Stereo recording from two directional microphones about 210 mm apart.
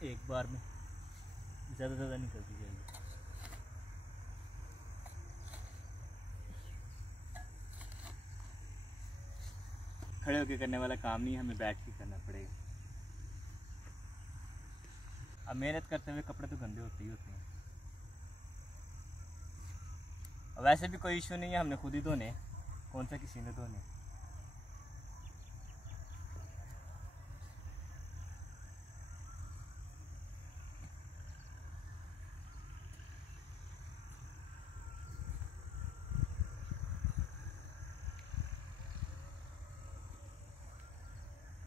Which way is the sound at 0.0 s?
Centre (ahead or behind).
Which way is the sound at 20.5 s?
Centre (ahead or behind).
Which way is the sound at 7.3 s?
5° right (ahead or behind).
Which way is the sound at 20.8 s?
Centre (ahead or behind).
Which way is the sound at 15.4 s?
5° left (ahead or behind).